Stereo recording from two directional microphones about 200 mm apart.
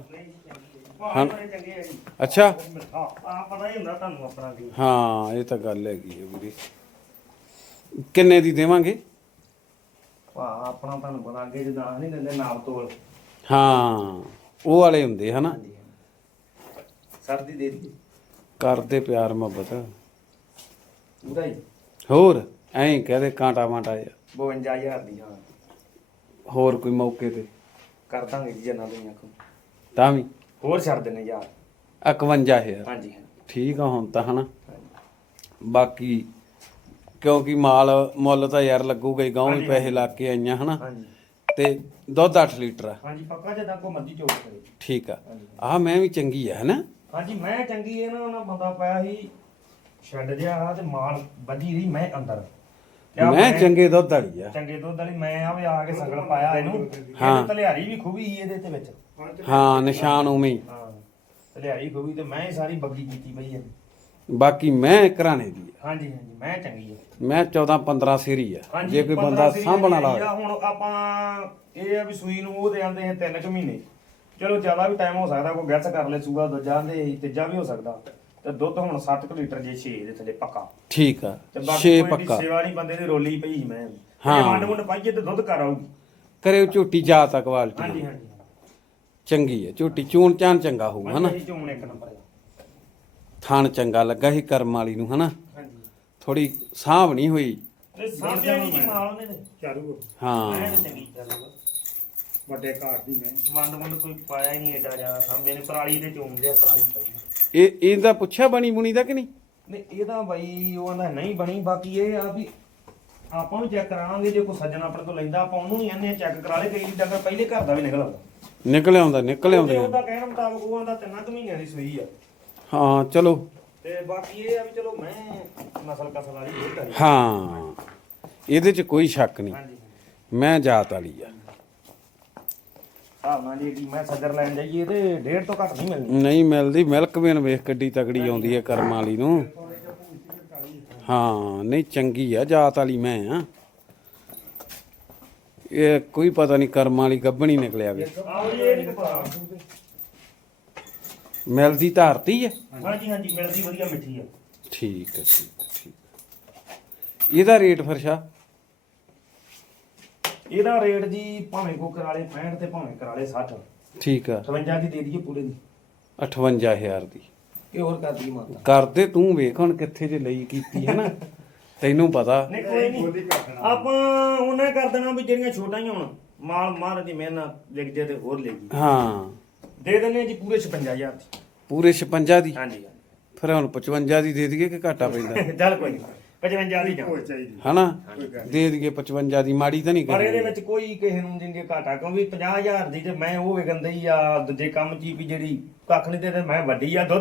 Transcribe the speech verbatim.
ਹਾਂ ਅੱਛਾ ਆ ਪਤਾ ਹੀ ਹੁੰਦਾ ਤੁਹਾਨੂੰ ਆਪਣਾ ਵੀ ਹਾਂ ਇਹ ਤਾਂ ਗੱਲ ਹੈਗੀ ਹੈ ਵੀਰੇ ਕਿੰਨੇ ਦੀ ਦੇਵਾਂਗੇ ਭਾ ਆਪਣਾ ਤੁਹਾਨੂੰ ਪਤਾ ਅੱਗੇ ਜਿੱਦਾਂ ਨਹੀਂ ਦਿੰਦੇ ਨਾਪ ਤੋਲ ਹਾਂ ਉਹ ਵਾਲੇ ਹੁੰਦੇ ਹਨਾ ਸਰਦੀ ਦੇ ਦੀ ਕਰਦੇ ਪਿਆਰ ਮੁਹੱਬਤ ਪੂਰਾ ਹੀ ਹੋਰ ਐਂ ਕਹਦੇ ਕਾਂਟਾ ਮਾਟਾ ਜਿਹਾ ਬਵੰਜਾ ਹਜ਼ਾਰ ਦੀ ਹਾਂ ਹੋਰ ਕੋਈ ਮੌਕੇ ਤੇ ਕਰ ਦਾਂਗੇ ਜੀ ਜਨਾਂ ਦੀਆਂ ਕੋ ਤਾਂ ਵੀ ਹੋਰ ਛੱਡ ਦਿੰਨੇ ਯਾਰ ਇਕਵੰਜਾ ਹਜ਼ਾਰ ਹਾਂਜੀ ਠੀਕ ਆ ਹੁਣ ਤਾਂ ਹਨਾ ਬਾਕੀ ਕਿਉਂਕਿ ਮਾਲ ਮੁੱਲ ਤਾਂ ਯਾਰ ਲੱਗੂਗਾ ਹੀ ਗਾਉਂ ਹੀ ਪੈਸੇ ਲਾ ਕੇ ਆਈਆਂ ਹਨਾ ਤੇ ਦੁੱਧ ਅੱਠ ਲੀਟਰ ਆ ਹਾਂਜੀ ਪੱਕਾ ਜਦਾਂ ਕੋ ਮਰਜ਼ੀ ਚੋਕ ਕਰੇ ਠੀਕ ਆ ਆਹ ਮੈਂ ਵੀ ਚੰਗੀ ਆ ਹਨਾ ਹਾਂਜੀ ਮੈਂ ਚੰਗੀ ਇਹ ਨਾ ਉਹਨਾਂ ਬੰਦਾ ਪਾਇਆ ਸੀ ਛੱਡ ਜਿਆ ਤੇ ਮਾਲ ਵਧੀ ਰਹੀ ਮੈਂ ਅੰਦਰ ਮੈਂ ਚੰਗੇ ਦੁੱਧ ਵਾਲੀ ਆ ਚੰਗੇ ਦੁੱਧ ਵਾਲੀ ਮੈਂ ਆਵੇ ਆ ਕੇ ਸੰਗਲ ਪਾਇਆ ਇਹਨੂੰ ਹਾਂ ਤਲਿਆਰੀ ਵੀ ਖੂਬੀ ਇਹਦੇ ਤੇ ਵਿੱਚ ਹਾਂ ਨਿਸ਼ਾਨ ਉਵੇਂ ਹਾਂ ਤਲਿਆਰੀ ਖੂਬੀ ਤੇ ਮੈਂ ਸਾਰੀ ਬੱਗੀ ਕੀਤੀ ਪਈ ਹੈ ਬਾਕੀ ਮੈਂ ਘਰਾਣੇ ਦੀ ਹਾਂਜੀ ਹਾਂਜੀ ਮੈਂ ਚੰਗੀ ਆ ਮੈਂ ਚੌਦਾਂ ਪੰਦਰਾਂ ਸੀਰੀ ਆ ਜੇ ਕੋਈ ਬੰਦਾ ਸਾਂਭਣ ਵਾਲਾ ਹੁਣ ਆਪਾਂ ਇਹ ਆ ਵੀ ਸੂਈ ਨੂੰ ਉਹ ਦੇ ਆਂਦੇ ਆ ਤਿੰਨ ਕੁ ਮਹੀਨੇ ਚਲੋ ਜ਼ਿਆਦਾ ਵੀ ਟਾਈਮ ਹੋ ਸਕਦਾ ਕੋਈ ਗੈਸ ਕਰ ਲੈ ਸੂਗਾ ਦੂਜਾ ਤੇ ਤੀਜਾ ਵੀ ਹੋ ਸਕਦਾ ਤੇ ਦੁੱਧ ਹੁਣ ਸੱਤ ਕੁ ਲੀਟਰ ਜੇ ਛੇ ਦੇ ਥੱਲੇ ਪੱਕਾ ਠੀਕ ਆ ਛੇ ਪੱਕਾ ਸੇਵਾ ਨਹੀਂ ਬੰਦੇ ਦੀ ਰੋਲੀ ਪਈ ਮੈਂ ਹਾਂ ਵੰਡ ਵੰਡ ਪਾਈਏ ਤੇ ਦੁੱਧ ਕਰ ਆਊਗੀ ਕਰੇ ਝੋਟੀ ਜਾ ਤੱਕ ਕੁਆਲਿਟੀ ਹਾਂਜੀ ਹਾਂਜੀ ਚੰਗੀ ਹੈ ਝੋਟੀ ਚੂਣ ਚਾਨ ਚੰਗਾ ਹੋਊ ਹਨਾ ਚੂਣ ਇੱਕ ਨੰਬਰ ਥਾਣ ਚੰਗਾ ਲੱਗਾ ਸੀ ਕਰਮ ਵਾਲੀ ਨੂੰ ਹਨਾ ਹਾਂਜੀ ਥੋੜੀ ਸਾਂਭ ਨਹੀਂ ਹੋਈ ਸਾਂਭਿਆ ਨਹੀਂ ਮਾਲ ਨੇ ਚਾਰੂ ਹਾਂ ਚੰਗੀ ਚਾਰੂ ਵੱਡੇ ਘਰ ਦੀ ਮੈਂ ਵੰਡ ਵੰਡ ਕੋਈ ਪਾਇਆ ਹੀ ਨਹੀਂ ਏਡਾ ਜ਼ਿਆਦਾ ਸਾਂਭੇ ਨੇ ਪਰਾਲੀ ਤੇ ਚੂਣ ਲਿਆ ਪਰਾਲੀ ਪਈ ਇਹ ਇਹਦਾ ਪੁੱਛਿਆ ਬਣੀ ਬੁਣੀ ਦਾ ਕਿ ਨਹੀਂ ਨਹੀਂ ਇਹਦਾ ਬਾਈ ਉਹ ਕਹਿੰਦਾ ਨਹੀਂ ਬਣੀ ਬਾਕੀ ਇਹ ਆ ਵੀ ਆਪਾਂ ਨੂੰ ਚੈੱਕ ਕਰਾਵਾਂਗੇ ਜੇ ਕੋਈ ਸੱਜਣ ਆਪਣੇ ਤੋਂ ਲੈਂਦਾ ਆਪਾਂ ਉਹਨੂੰ ਨਹੀਂ ਆਨੇ ਚੈੱਕ ਕਰਾ ਲੈ ਕਈ ਡੰਗਰ ਪਹਿਲੇ ਘਰ ਦਾ ਵੀ ਨਿਕਲ ਆਉਂਦਾ ਨਿਕਲ ਆਉਂਦਾ ਨਿਕਲ ਆਉਂਦਾ ਉਹਦਾ ਕਹਿਣ ਮੁਤਾਬਕ ਉਹ ਆਂਦਾ ਤਿੰਨਾਂ ਕੁ ਮਹੀਨਿਆਂ ਦੀ ਸੂਈ ਆ ਹਾਂ ਚਲੋ ਤੇ ਬਾਕੀ ਇਹ ਆ ਵੀ ਚਲੋ ਮੈਂ ਨਸਲ ਕਸਲ ਵਾਲੀ ਇਹ ਕਰੀ ਹਾਂ ਇਹਦੇ 'ਚ ਕੋਈ ਸ਼ੱਕ ਨਹੀਂ ਮੈਂ ਜਾਤ ਵਾਲੀ ਆ ਹਾਂ ਜੀ ਜੀ ਮੈਂ ਸੱਜਰ ਲੈਣ ਜਾਈਏ ਤੇ ਡੇਢ ਤੋਂ ਘੱਟ ਨਹੀਂ ਮਿਲਦੀ ਨਹੀਂ ਮਿਲਦੀ ਮਿਲਕ ਵੇਨ ਵੇਖ ਕਿੱਡੀ ਤਕੜੀ ਆਉਂਦੀ ਹੈ ਕਰਮ ਵਾਲੀ ਨੂੰ ਹਾਂ ਨਹੀਂ ਚੰਗੀ ਆ ਜਾਤ ਵਾਲੀ ਮੈਂ ਆ ਇਹ ਕੋਈ ਪਤਾ ਨਹੀਂ ਕਰਮ ਵਾਲੀ ਗੱਭਣੀ ਨਿਕਲਿਆ ਵੀ ਮਿਲਦੀ ਧਾਰਤੀ ਹੈ ਹਾਂਜੀ ਹਾਂਜੀ ਮਿਲਦੀ ਵਧੀਆ ਮਿੱਠੀ ਆ ਠੀਕ ਹੈ ਠੀਕ ਠੀਕ ਇਹਦਾ ਰੇਟ ਫਰਸ਼ਾ ਇਹਦਾ ਰੇਟ ਜੀ ਭਾਵੇਂ ਕੋ ਕਰਾ ਲੇ ਪੈਂਹਠ ਤੇ ਭਾਵੇਂ ਕਰਾ ਲੇ ਸੱਠ ਠੀਕ ਆ ਅਠਵੰਜਾ ਦੀ ਦੇ ਦਈਏ ਪੂਰੇ ਦੀ ਅਠਵੰਜਾ ਹਜ਼ਾਰ ਦੀ ਇਹ ਹੋਰ ਕਰ ਦੀ ਮਾਤਾ ਕਰਦੇ ਤੂੰ ਵੇਖ ਹੁਣ ਕਿੱਥੇ ਜੇ ਲਈ ਕੀਤੀ ਹੈ ਨਾ ਤੈਨੂੰ ਪਤਾ ਨਹੀਂ ਕੋਈ ਨਹੀਂ ਆਪਾਂ ਉਹਨੇ ਕਰ ਦੇਣਾ ਵੀ ਜਿਹੜੀਆਂ ਛੋਟਾਂ ਹੀ ਹੁਣ ਮਾਲ ਮਾਰ ਦੀ ਮਿਹਨਤ ਲਿਖ ਜੇ ਤੇ ਹੋਰ ਲੈ ਗਈ ਹਾਂ ਦੇ ਦਿੰਨੇ ਜੀ ਪੂਰੇ ਛਪੰਜਾ ਹਜ਼ਾਰ ਦੀ ਪੂਰੇ ਛਪੰਜਾ ਦੀ ਹਾਂਜੀ ਫਿਰ ਹੁਣ ਪਚਵੰਜਾ ਦੀ ਦੇ ਦਈਏ ਕਿ ਘਾਟਾ ਪੈਂਦਾ ਚੱਲ ਕੋਈ ਨਹੀਂ ਪਚਵੰਜਾ ਦੀ ਹਨਾ ਦੇ ਦਈਏ ਪਚਵੰਜਾ ਦੀ ਮਾੜੀ ਤਾਂ ਨਹੀਂ ਪਰ ਇਹਦੇ ਵਿੱਚ ਕੋਈ ਕਿਸੇ ਨੂੰ ਜਿੰਗੇ ਘਾਟਾ ਕਿਉਂਕਿ ਪੰਜਾਹ ਹਜ਼ਾਰ ਦੀ ਤੇ ਮੈਂ ਉਹ ਵਿਕਣ ਦਈ ਆ ਦੂਜੇ ਕੰਮ ਚ ਵੀ ਜਿਹੜੀ ਕੱਖ ਨਹੀਂ ਤੇ ਮੈਂ ਵੱਡੀ ਆ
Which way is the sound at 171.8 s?
Centre (ahead or behind).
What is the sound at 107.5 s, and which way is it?
Speech, 5° right (ahead or behind).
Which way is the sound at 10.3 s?
15° left (ahead or behind).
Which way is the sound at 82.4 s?
15° right (ahead or behind).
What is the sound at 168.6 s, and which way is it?
Speech, 5° right (ahead or behind).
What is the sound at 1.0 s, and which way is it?
Speech, centre (ahead or behind).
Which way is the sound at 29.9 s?
5° right (ahead or behind).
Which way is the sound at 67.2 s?
5° right (ahead or behind).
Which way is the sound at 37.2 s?
5° right (ahead or behind).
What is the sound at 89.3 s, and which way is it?
A man's voice, centre (ahead or behind).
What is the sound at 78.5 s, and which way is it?
Speech, 20° right (ahead or behind).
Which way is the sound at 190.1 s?
25° right (ahead or behind).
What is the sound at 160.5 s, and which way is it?
Speech, 5° right (ahead or behind).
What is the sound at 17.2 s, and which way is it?
A man's voice, 10° right (ahead or behind).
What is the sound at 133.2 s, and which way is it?
Speech, 20° right (ahead or behind).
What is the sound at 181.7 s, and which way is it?
Speech, 5° right (ahead or behind).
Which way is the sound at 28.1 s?
10° left (ahead or behind).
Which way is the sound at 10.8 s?
5° left (ahead or behind).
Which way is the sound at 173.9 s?
15° right (ahead or behind).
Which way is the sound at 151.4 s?
10° right (ahead or behind).